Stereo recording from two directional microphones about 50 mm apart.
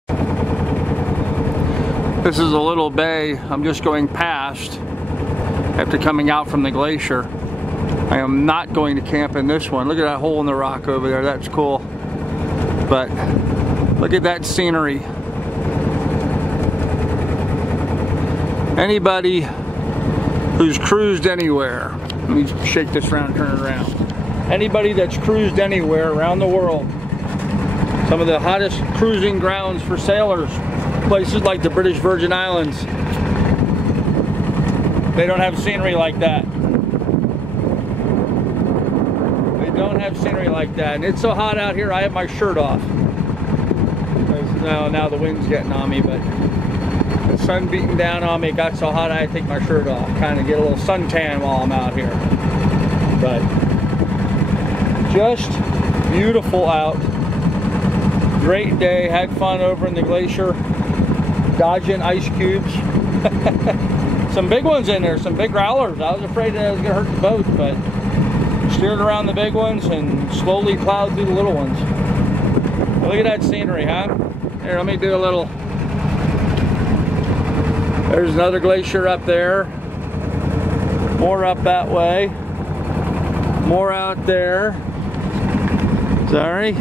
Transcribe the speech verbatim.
This is a little bay I'm just going past after coming out from the glacier. I am not going to camp in this one. Look at that hole in the rock over there, that's cool. But look at that scenery. Anybody who's cruised anywhere, let me shake this around, turn it around. Anybody that's cruised anywhere around the world, some of the hottest cruising grounds for sailors, places like the British Virgin Islands, they don't have scenery like that. They don't have scenery like that. And it's so hot out here, I have my shirt off. Now, now the wind's getting on me, but the sun beating down on me, it got so hot I had to take my shirt off, kind of get a little suntan while I'm out here. But just beautiful out. Great day, had fun over in the glacier, dodging ice cubes. Some big ones in there, some big growlers. I was afraid that I was going to hurt the boat, but steered around the big ones and slowly plowed through the little ones. Look at that scenery, huh? Here, let me do a little. There's another glacier up there. More up that way. More out there. Sorry.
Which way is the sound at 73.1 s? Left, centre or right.
Centre.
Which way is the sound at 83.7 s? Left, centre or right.
Left.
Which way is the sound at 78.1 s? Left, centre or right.
Centre.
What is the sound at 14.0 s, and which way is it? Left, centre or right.
Speech, centre.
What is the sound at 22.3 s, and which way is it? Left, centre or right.
Speech, left.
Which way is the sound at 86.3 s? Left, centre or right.
Left.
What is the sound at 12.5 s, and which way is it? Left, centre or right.
Vehicle, left.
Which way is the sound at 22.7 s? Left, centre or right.
Left.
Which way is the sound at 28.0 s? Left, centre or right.
Centre.